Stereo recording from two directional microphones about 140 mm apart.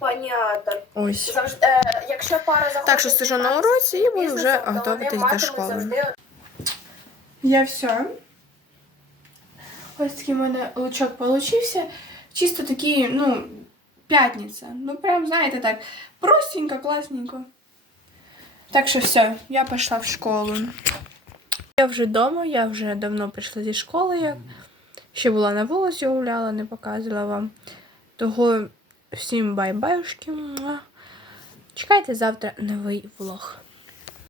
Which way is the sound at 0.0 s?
10° left (ahead or behind).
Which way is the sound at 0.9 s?
25° right (ahead or behind).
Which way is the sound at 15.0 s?
30° right (ahead or behind).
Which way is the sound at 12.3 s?
30° right (ahead or behind).